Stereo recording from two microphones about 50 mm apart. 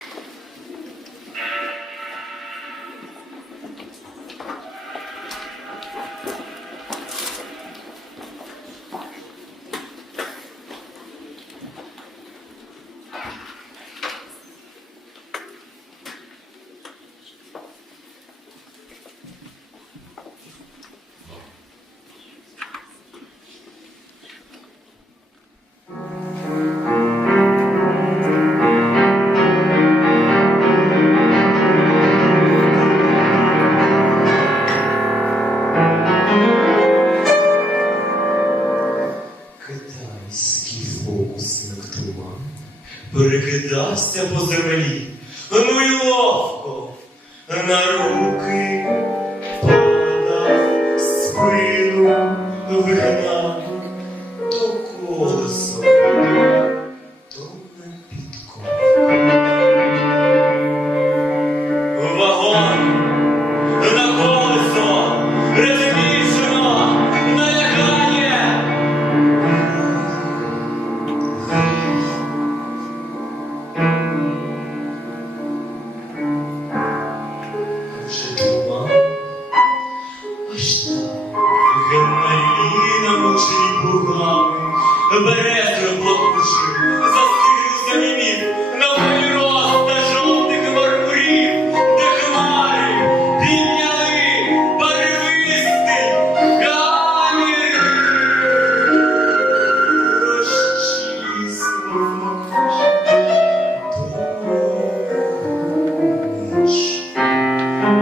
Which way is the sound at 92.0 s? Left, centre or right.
Centre.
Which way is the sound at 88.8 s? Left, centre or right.
Centre.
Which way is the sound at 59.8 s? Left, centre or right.
Centre.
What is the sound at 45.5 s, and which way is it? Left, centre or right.
Music, centre.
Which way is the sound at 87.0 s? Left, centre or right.
Centre.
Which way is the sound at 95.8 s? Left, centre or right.
Centre.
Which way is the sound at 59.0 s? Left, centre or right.
Centre.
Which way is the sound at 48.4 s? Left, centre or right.
Left.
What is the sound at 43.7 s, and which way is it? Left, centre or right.
Speech, left.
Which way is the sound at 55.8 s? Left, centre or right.
Centre.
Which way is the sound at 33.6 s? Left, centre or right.
Centre.